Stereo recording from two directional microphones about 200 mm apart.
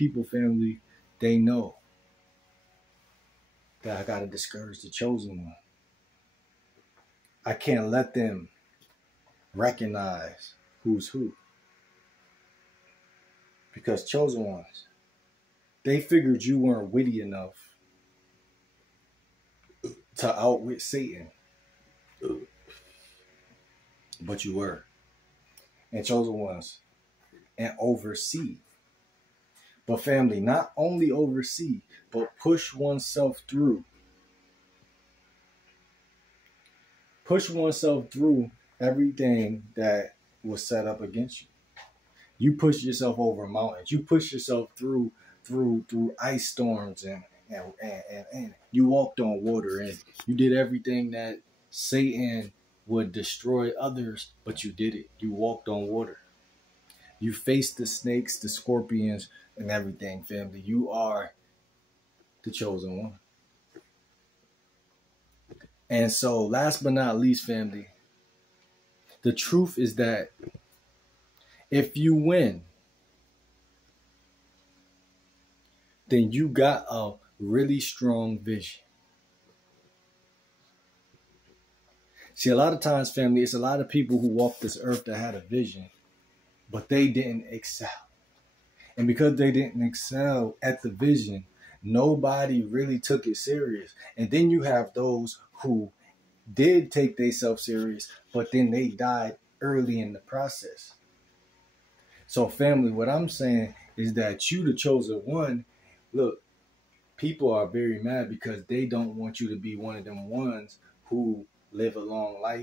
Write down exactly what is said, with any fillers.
people, family, they know that I gotta discourage the chosen one. I can't let them recognize who's who. Because chosen ones, they figured you weren't witty enough to outwit Satan. But you were. And chosen ones, and oversee. But family, not only oversee, but push oneself through. Push oneself through everything that was set up against you. You push yourself over mountains. You push yourself through through through ice storms, and and, and, and, and you walked on water, and you did everything that Satan would destroy others, but you did it. You walked on water. You faced the snakes, the scorpions, and everything, family. You are the chosen one. And so, last but not least, family, the truth is that if you win, then you got a really strong vision. See, a lot of times, family, it's a lot of people who walk this earth that had a vision, but they didn't excel. And because they didn't excel at the vision, nobody really took it serious. And then you have those who did take themselves serious, but then they died early in the process. So family, what I'm saying is that you, the chosen one, look, people are very mad because they don't want you to be one of them ones who live a long life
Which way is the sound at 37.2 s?
20° right (ahead or behind).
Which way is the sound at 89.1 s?
10° right (ahead or behind).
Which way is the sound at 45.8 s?
10° right (ahead or behind).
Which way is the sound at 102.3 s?
15° right (ahead or behind).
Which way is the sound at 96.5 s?
15° right (ahead or behind).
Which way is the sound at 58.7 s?
5° left (ahead or behind).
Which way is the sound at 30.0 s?
15° right (ahead or behind).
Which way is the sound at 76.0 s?
Centre (ahead or behind).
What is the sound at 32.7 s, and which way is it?
Speech, 15° right (ahead or behind).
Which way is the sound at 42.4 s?
15° right (ahead or behind).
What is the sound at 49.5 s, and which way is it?
Speech, centre (ahead or behind).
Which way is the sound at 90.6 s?
15° right (ahead or behind).